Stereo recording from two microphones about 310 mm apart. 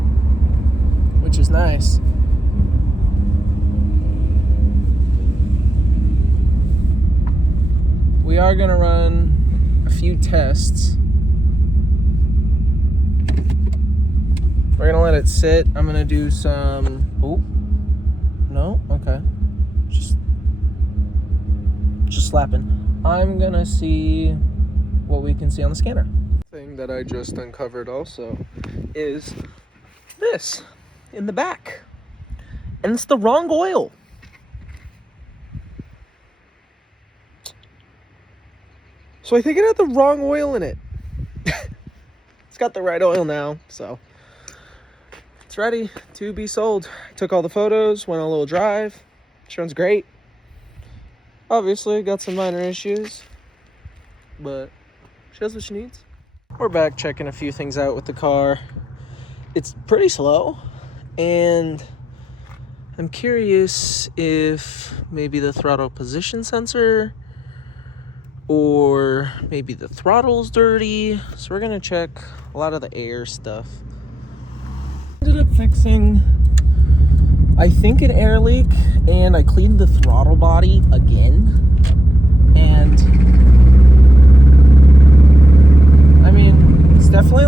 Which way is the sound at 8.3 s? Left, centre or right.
Centre.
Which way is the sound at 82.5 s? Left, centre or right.
Centre.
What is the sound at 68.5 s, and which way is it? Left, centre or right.
Speech, centre.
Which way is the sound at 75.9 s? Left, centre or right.
Centre.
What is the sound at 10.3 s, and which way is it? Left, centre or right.
Speech, centre.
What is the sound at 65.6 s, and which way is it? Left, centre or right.
Speech, left.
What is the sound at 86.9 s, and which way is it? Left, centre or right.
Speech, centre.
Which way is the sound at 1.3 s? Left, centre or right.
Centre.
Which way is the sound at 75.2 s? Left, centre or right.
Centre.